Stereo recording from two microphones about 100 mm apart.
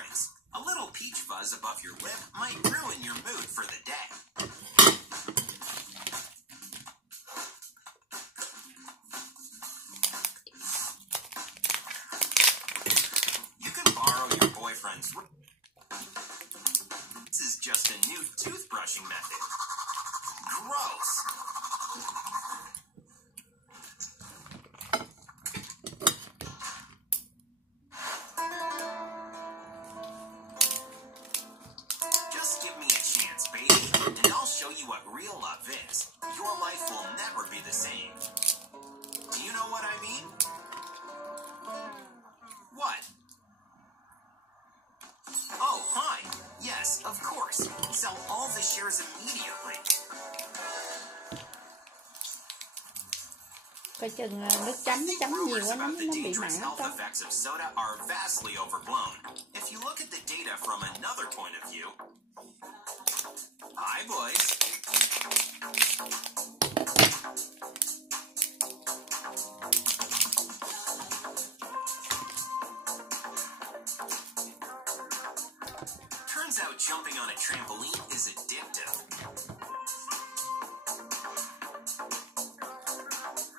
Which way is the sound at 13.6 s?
30° right (ahead or behind).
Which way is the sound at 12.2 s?
Centre (ahead or behind).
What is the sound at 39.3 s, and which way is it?
Music, 30° right (ahead or behind).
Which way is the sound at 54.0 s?
20° left (ahead or behind).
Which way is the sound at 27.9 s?
30° right (ahead or behind).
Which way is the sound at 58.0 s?
30° right (ahead or behind).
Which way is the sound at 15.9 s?
30° right (ahead or behind).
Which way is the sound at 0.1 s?
25° right (ahead or behind).